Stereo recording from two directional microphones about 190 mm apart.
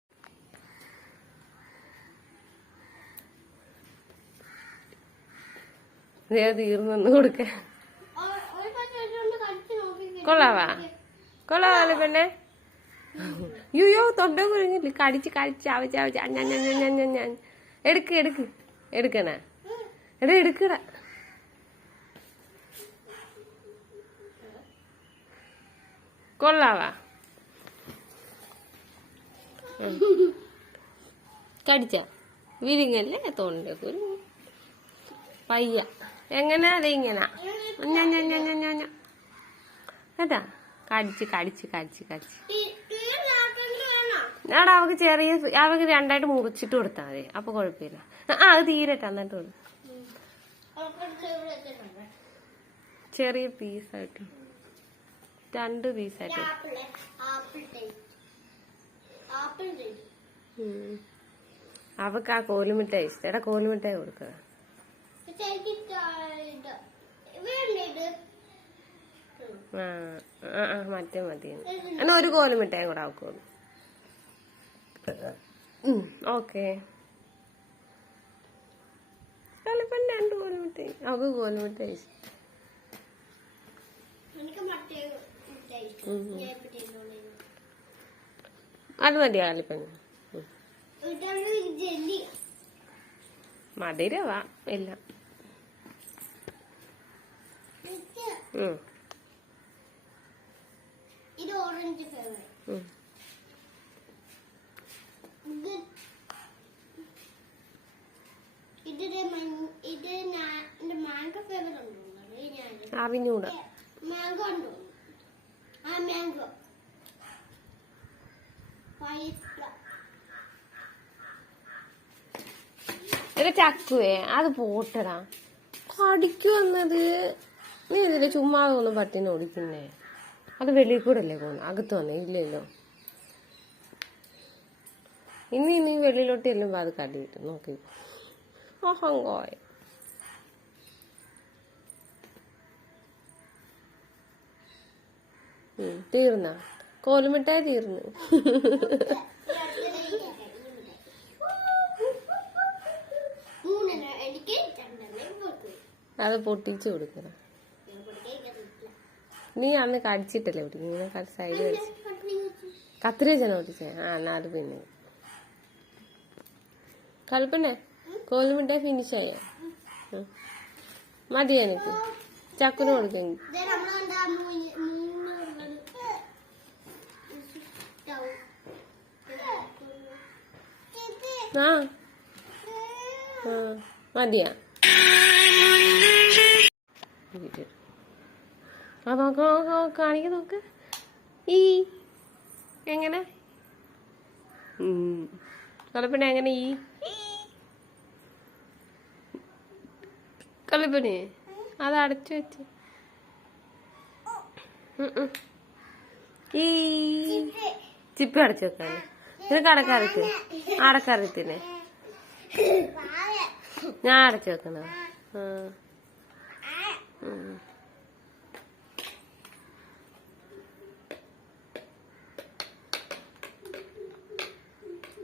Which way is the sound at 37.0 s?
15° right (ahead or behind).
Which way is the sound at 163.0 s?
15° right (ahead or behind).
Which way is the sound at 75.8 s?
20° right (ahead or behind).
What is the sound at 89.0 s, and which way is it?
Speech, 15° right (ahead or behind).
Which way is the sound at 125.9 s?
20° right (ahead or behind).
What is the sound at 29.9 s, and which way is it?
Laughter, 25° right (ahead or behind).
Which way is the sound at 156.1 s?
20° right (ahead or behind).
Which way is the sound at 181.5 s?
20° right (ahead or behind).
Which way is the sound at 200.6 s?
Centre (ahead or behind).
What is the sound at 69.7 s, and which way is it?
Speech, 10° right (ahead or behind).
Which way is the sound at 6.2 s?
5° right (ahead or behind).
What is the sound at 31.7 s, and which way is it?
Speech, 30° right (ahead or behind).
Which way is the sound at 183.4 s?
20° right (ahead or behind).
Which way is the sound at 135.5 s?
15° right (ahead or behind).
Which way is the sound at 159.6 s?
20° right (ahead or behind).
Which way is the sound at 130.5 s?
10° right (ahead or behind).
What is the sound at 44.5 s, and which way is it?
A woman's voice, 10° right (ahead or behind).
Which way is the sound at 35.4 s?
30° right (ahead or behind).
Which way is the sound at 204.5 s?
10° right (ahead or behind).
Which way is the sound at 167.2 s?
20° right (ahead or behind).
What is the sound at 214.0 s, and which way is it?
Speech, 10° right (ahead or behind).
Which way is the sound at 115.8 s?
30° right (ahead or behind).